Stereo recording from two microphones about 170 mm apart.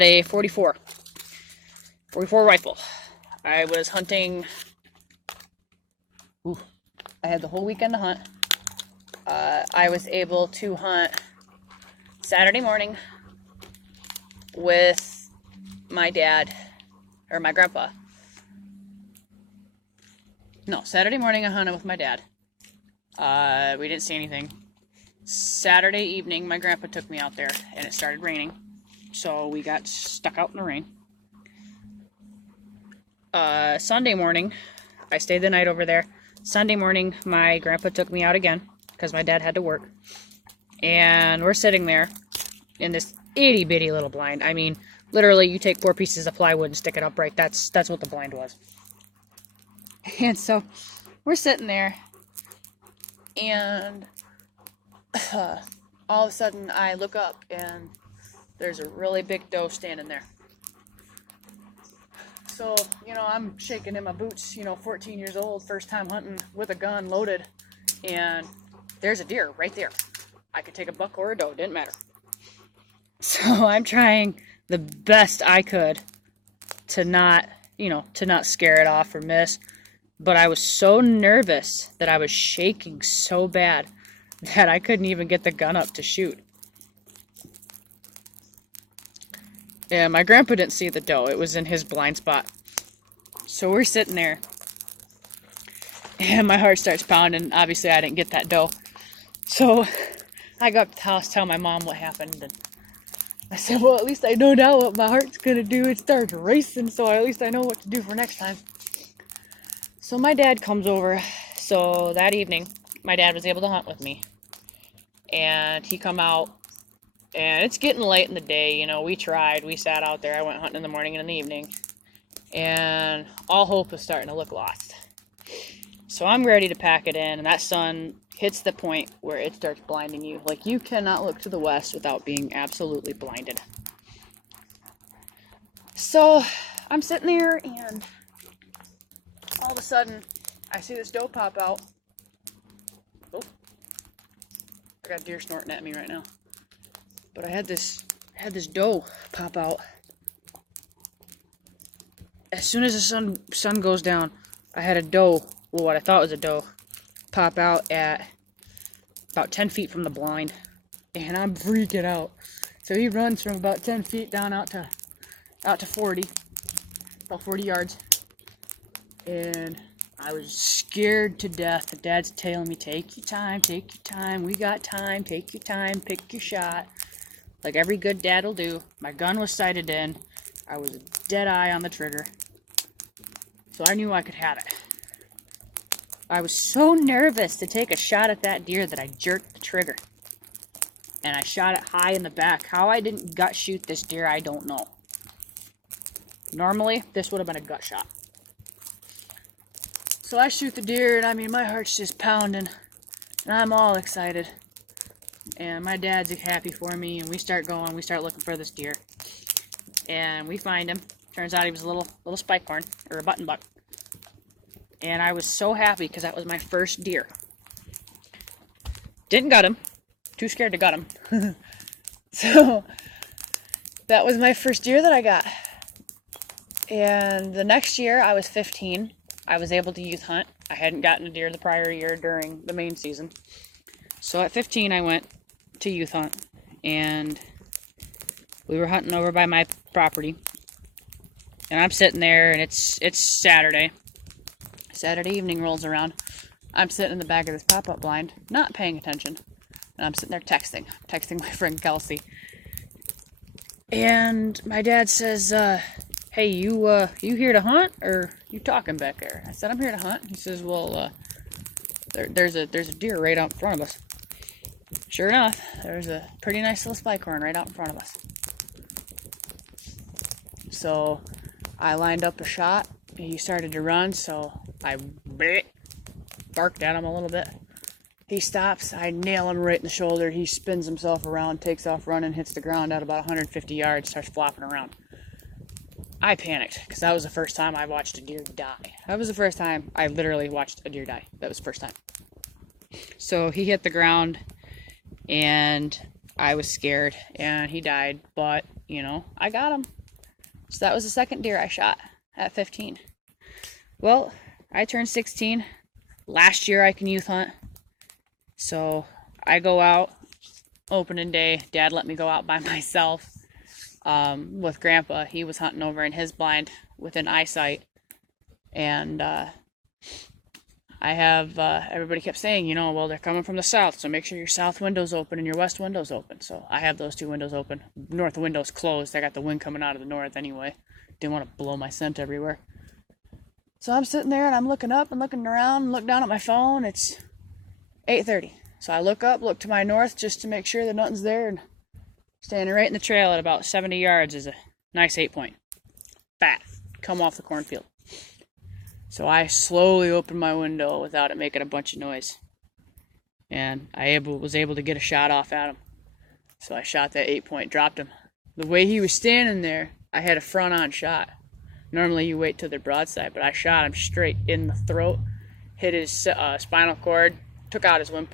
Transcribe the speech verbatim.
a forty-four. forty-four rifle. I was hunting. Ooh, I had the whole weekend to hunt. Uh, I was able to hunt Saturday morning with my dad, or my grandpa. No, Saturday morning I hunted with my dad. Uh, we didn't see anything. Saturday evening, my grandpa took me out there, and it started raining. So we got stuck out in the rain. Uh, Sunday morning, I stayed the night over there. Sunday morning, my grandpa took me out again, because my dad had to work. And we're sitting there in this itty-bitty little blind. I mean, literally, you take four pieces of plywood and stick it upright. That's, that's what the blind was. And so, we're sitting there, and uh, all of a sudden, I look up, and there's a really big doe standing there. So, you know, I'm shaking in my boots, you know, fourteen years old, first time hunting with a gun loaded, and there's a deer right there. I could take a buck or a doe, didn't matter. So I'm trying the best I could to not, you know, to not scare it off or miss. But I was so nervous that I was shaking so bad that I couldn't even get the gun up to shoot. And my grandpa didn't see the doe. It was in his blind spot. So we're sitting there, and my heart starts pounding. Obviously, I didn't get that doe. So I go up to the house, tell my mom what happened. And I said, well, at least I know now what my heart's going to do. It starts racing, so at least I know what to do for next time. So my dad comes over. So that evening, my dad was able to hunt with me. And he come out. And it's getting late in the day, you know, we tried, we sat out there, I went hunting in the morning and in the evening, and all hope was starting to look lost. So I'm ready to pack it in, and that sun hits the point where it starts blinding you. Like, you cannot look to the west without being absolutely blinded. So I'm sitting there, and all of a sudden, I see this doe pop out. Oh, I got deer snorting at me right now. But I had this, I had this doe pop out. As soon as the sun sun goes down, I had a doe, well, what I thought was a doe, pop out at about ten feet from the blind. And I'm freaking out. So he runs from about ten feet down out to, out to forty, about forty yards. And I was scared to death. The dad's telling me, take your time, take your time, we got time, take your time, pick your shot. Like every good dad will do. My gun was sighted in. I was a dead eye on the trigger. So I knew I could have it. I was so nervous to take a shot at that deer that I jerked the trigger. And I shot it high in the back. How I didn't gut shoot this deer, I don't know. Normally, this would have been a gut shot. So I shoot the deer, and I mean, my heart's just pounding, and I'm all excited. And my dad's happy for me, and we start going, we start looking for this deer. And we find him. Turns out he was a little little spike horn, or a button buck. And I was so happy because that was my first deer. Didn't gut him. Too scared to gut him. So that was my first deer that I got. And the next year I was fifteen. I was able to youth hunt. I hadn't gotten a deer the prior year during the main season. So at fifteen I went to youth hunt. And we were hunting over by my property. And I'm sitting there, and it's it's Saturday. Saturday evening rolls around. I'm sitting in the back of this pop-up blind, not paying attention. And I'm sitting there texting. Texting my friend Kelsey. And my dad says, uh, hey, you uh, you here to hunt, or you talking back there? I said, I'm here to hunt. He says, well, uh, there, there's a there's a deer right out in front of us. Sure enough, there's a pretty nice little spike horn right out in front of us. So I lined up a shot, and he started to run, so I barked at him a little bit. He stops, I nail him right in the shoulder, he spins himself around, takes off running, hits the ground at about one hundred fifty yards, starts flopping around. I panicked, because that was the first time I watched a deer die. That was the first time I literally watched a deer die. That was the first time. So he hit the ground, and I was scared, and he died, but, you know, I got him. So that was the second deer I shot at fifteen. Well, I turned sixteen. Last year I can youth hunt. So I go out opening day. Dad let me go out by myself um, with Grandpa. He was hunting over in his blind within eyesight. And uh, I have, uh, everybody kept saying, you know, well, they're coming from the south, so make sure your south window's open and your west window's open. So I have those two windows open. North window's closed. I got the wind coming out of the north anyway. Didn't want to blow my scent everywhere. So I'm sitting there, and I'm looking up and looking around and look down at my phone. It's eight thirty. So I look up, look to my north just to make sure that nothing's there, and standing right in the trail at about seventy yards is a nice eight point. Fat. Come off the cornfield. So I slowly opened my window without it making a bunch of noise. And I able, was able to get a shot off at him. So I shot that eight point, dropped him. The way he was standing there, I had a front-on shot. Normally you wait till they're broadside, but I shot him straight in the throat, hit his uh, spinal cord, took out his windpipe.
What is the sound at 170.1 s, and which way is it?
Speech, 65° right (ahead or behind).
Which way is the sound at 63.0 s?
75° right (ahead or behind).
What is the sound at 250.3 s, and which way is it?
Speech, 60° right (ahead or behind).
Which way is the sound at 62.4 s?
75° right (ahead or behind).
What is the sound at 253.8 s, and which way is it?
Speech, 75° right (ahead or behind).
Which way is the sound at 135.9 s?
50° right (ahead or behind).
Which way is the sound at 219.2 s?
55° right (ahead or behind).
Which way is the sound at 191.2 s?
55° right (ahead or behind).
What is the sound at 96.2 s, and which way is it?
Speech, 75° right (ahead or behind).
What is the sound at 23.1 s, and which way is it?
Speech, 70° right (ahead or behind).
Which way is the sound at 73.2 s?
90° right.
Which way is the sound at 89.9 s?
80° right.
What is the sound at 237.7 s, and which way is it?
Crumpling, 15° right (ahead or behind).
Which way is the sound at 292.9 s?
65° right (ahead or behind).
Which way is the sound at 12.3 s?
85° right.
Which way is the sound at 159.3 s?
70° right (ahead or behind).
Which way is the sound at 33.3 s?
80° right.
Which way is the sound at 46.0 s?
75° right (ahead or behind).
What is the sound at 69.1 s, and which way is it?
Speech, 80° right.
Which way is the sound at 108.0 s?
40° right (ahead or behind).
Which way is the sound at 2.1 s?
75° right (ahead or behind).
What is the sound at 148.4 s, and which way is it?
Speech, 90° right.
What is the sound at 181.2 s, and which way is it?
Speech, 55° right (ahead or behind).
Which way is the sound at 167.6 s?
65° right (ahead or behind).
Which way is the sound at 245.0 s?
65° right (ahead or behind).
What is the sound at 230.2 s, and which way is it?
Speech, 60° right (ahead or behind).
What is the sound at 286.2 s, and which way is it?
Speech, 65° right (ahead or behind).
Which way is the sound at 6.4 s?
80° right.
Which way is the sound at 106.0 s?
45° right (ahead or behind).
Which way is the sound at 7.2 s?
70° right (ahead or behind).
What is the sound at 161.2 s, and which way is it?
Speech, 70° right (ahead or behind).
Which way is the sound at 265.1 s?
65° right (ahead or behind).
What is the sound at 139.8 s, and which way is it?
Speech, 70° right (ahead or behind).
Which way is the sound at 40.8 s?
75° right (ahead or behind).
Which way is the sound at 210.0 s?
60° right (ahead or behind).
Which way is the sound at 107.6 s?
20° right (ahead or behind).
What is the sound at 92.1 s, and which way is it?
Chopping, 85° right.